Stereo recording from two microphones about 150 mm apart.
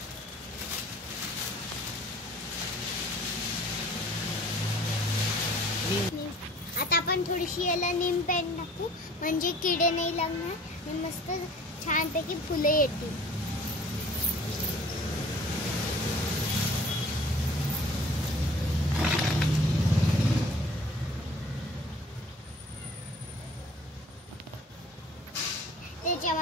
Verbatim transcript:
आता आपण थोडीशी याला नीम पेंट टाकू म्हणजे किडे नाही लागणार आणि मस्त छानपैकी फुले येतील. त्याच्या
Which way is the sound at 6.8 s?
90° left.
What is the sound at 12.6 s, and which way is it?
A child's voice, 70° left (ahead or behind).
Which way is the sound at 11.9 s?
55° left (ahead or behind).